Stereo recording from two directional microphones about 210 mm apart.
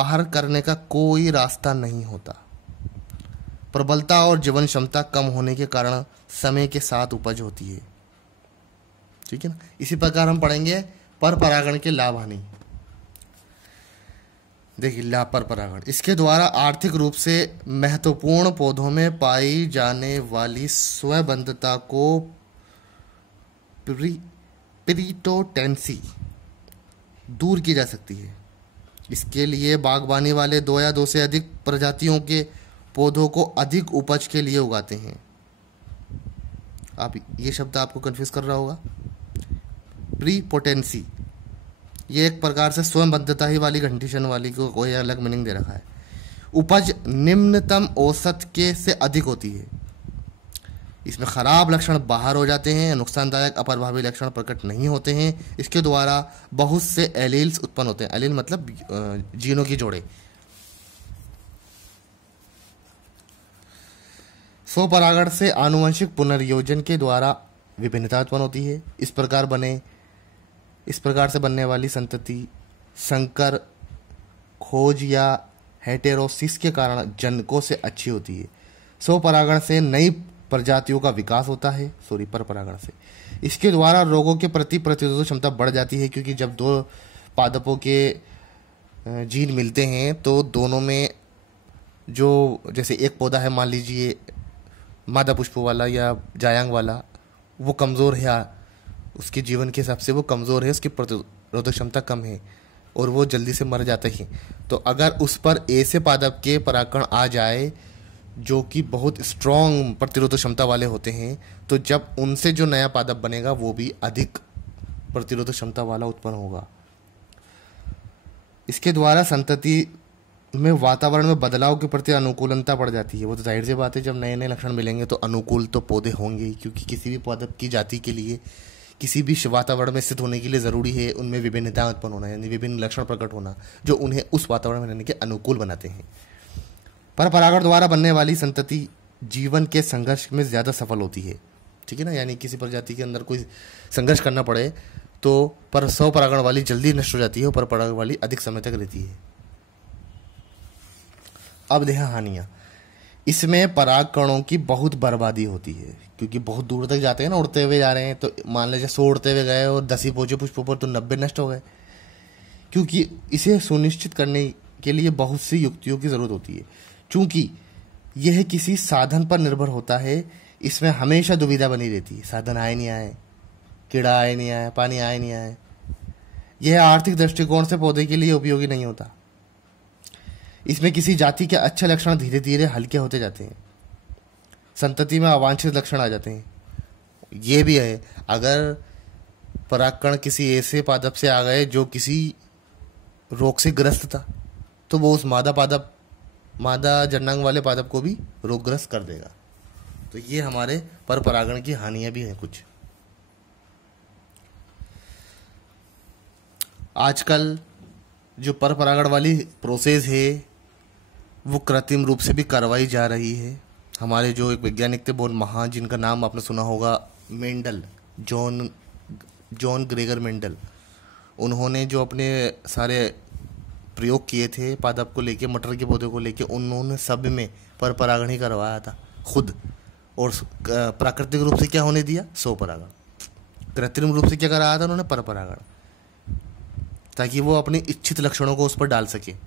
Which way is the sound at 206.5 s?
55° right (ahead or behind).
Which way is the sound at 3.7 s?
50° right (ahead or behind).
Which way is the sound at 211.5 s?
50° right (ahead or behind).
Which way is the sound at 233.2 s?
50° right (ahead or behind).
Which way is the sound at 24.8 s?
55° right (ahead or behind).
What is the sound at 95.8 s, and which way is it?
A man's voice, 45° right (ahead or behind).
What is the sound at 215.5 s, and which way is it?
Speech, 50° right (ahead or behind).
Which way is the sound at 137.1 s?
45° right (ahead or behind).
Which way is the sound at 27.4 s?
55° right (ahead or behind).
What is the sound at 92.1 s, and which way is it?
A man's voice, 40° right (ahead or behind).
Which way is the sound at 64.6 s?
45° right (ahead or behind).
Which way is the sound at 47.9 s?
50° right (ahead or behind).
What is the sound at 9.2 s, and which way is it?
A man's voice, 50° right (ahead or behind).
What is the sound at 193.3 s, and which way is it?
A man's voice, 40° right (ahead or behind).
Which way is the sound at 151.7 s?
40° right (ahead or behind).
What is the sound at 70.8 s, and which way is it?
Speech, 40° right (ahead or behind).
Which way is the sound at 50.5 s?
50° right (ahead or behind).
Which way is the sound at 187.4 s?
50° right (ahead or behind).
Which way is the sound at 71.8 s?
40° right (ahead or behind).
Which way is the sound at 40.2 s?
50° right (ahead or behind).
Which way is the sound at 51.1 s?
50° right (ahead or behind).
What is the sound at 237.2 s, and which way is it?
Speech, 50° right (ahead or behind).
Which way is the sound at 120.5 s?
40° right (ahead or behind).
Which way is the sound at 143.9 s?
40° right (ahead or behind).